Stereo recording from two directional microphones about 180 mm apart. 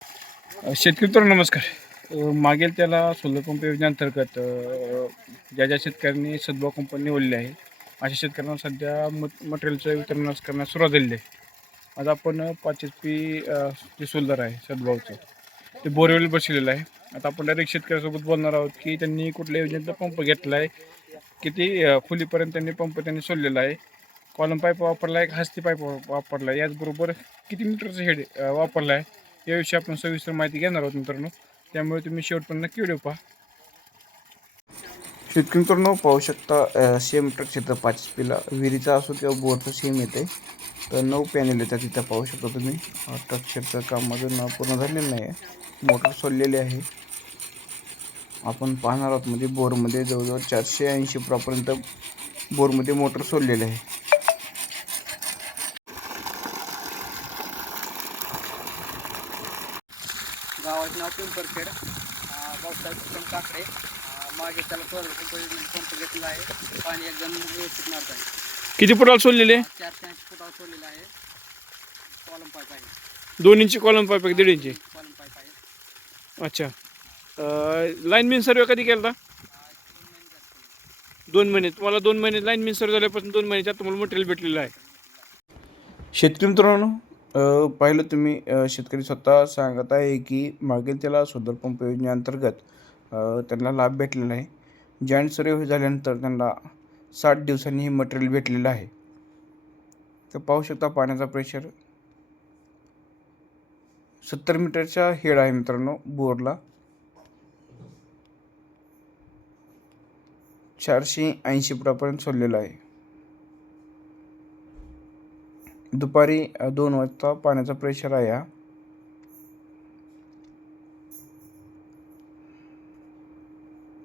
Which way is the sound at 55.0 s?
20° right (ahead or behind).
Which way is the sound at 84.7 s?
15° right (ahead or behind).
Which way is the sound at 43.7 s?
20° left (ahead or behind).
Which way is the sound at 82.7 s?
Centre (ahead or behind).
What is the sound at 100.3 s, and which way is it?
Speech, 20° left (ahead or behind).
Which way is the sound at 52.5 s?
15° left (ahead or behind).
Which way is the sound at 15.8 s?
Centre (ahead or behind).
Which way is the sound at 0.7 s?
Centre (ahead or behind).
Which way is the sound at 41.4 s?
15° left (ahead or behind).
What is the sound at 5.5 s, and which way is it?
Speech, 5° right (ahead or behind).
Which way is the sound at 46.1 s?
20° left (ahead or behind).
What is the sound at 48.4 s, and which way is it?
Rub, 10° left (ahead or behind).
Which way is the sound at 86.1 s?
25° left (ahead or behind).